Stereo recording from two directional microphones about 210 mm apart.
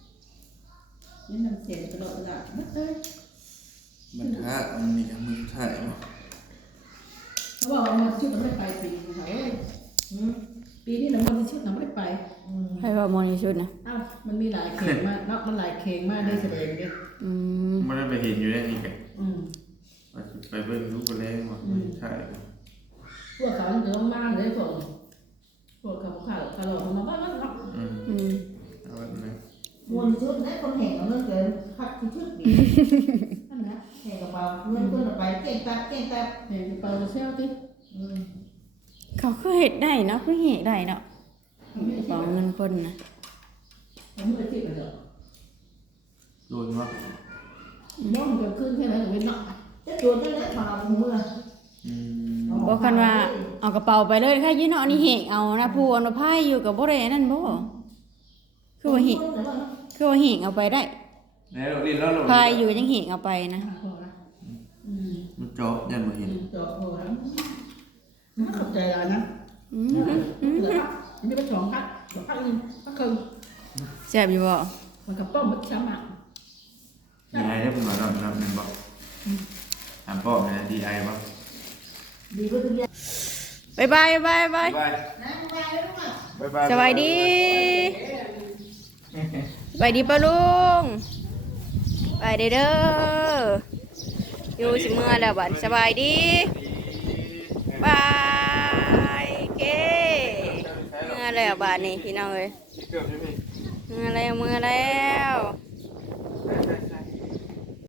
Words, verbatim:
นี่มันเสียตลอดหลับมัดเลยมันท่ามันนี่กับมือถ่ายมั้งเขาบอกว่ามันชุดมันไม่ไปปีนี้ค่ะเอ้ยปีนี้เรามันชุดเราไม่ไปให้ว่ามันชุดนะอ้าวมันมีหลายเข่งมากเนาะมันหลายเข่งมากได้แสดงดิมันได้ไปเห็นอยู่ได้นี่แกไปเบิ่งรู้ไปแล้วว่าถ่ายพวกเขาจะต้องมาเลยพวกพวกเขาขาดตลอดมาบ้านแล้วเนาะอืมเอาแบบนั้นมวนชุดได้คนแห่งเราเมื่อเกินคัดชุดดีนั่นนะแห่กระเป๋าเงินเพื่อนไปเก่งตัดเก่งตัดแห่กระเป๋าเซลติเขาคือเห็ดได้เนาะคือเห็ดได้เนาะกระเป๋าเงินคนนะเขาไม่ได้ติดเลยโดนวะน้องจะขึ้นแค่ไหนถึงเป็นเนาะจะโดนได้แล้วมาเอาเมื่อบอกกันว่าเอากระเป๋าไปเลยแค่ยืนเนาะนี่เห็ดเอานะพูนมาพายอยู่กับบ่ได้นั่นบ่คือว่าเห็ดคือว่าเห็ดเอาไปได้พายอยู่ยังเห็ดเอาไปนะมันจอบยันมาเห็นจอบพอแล้วน่าตกใจเลยนะเหลือนี่เป็นสองพัดสองพัดนึงก็คือแซ่บอยู่บ่มันกับป้อมมันช้ำอ่ะดีไอได้ผมมาลองทำหนึ่งบ่ถามป้อมนะดีไอบ่ดีกว่าทุกอย่างบายบายบายบายบายสบายดีสบายดีป้าลุงไปเด้ออยู่สิเมื่อแล้วบัดสบายดีบายเก้เมื่อแล้วบัดนี่พี่น้องเอ้ยเมื่อแล้วเมื่อแล้ว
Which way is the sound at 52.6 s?
35° right (ahead or behind).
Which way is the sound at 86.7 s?
5° right (ahead or behind).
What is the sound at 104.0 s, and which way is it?
Speech, 5° right (ahead or behind).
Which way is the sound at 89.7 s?
Centre (ahead or behind).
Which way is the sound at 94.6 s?
5° left (ahead or behind).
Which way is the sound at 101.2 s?
Centre (ahead or behind).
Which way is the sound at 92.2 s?
Centre (ahead or behind).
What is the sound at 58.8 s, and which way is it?
A woman's voice, 35° right (ahead or behind).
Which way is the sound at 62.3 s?
30° right (ahead or behind).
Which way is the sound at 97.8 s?
5° right (ahead or behind).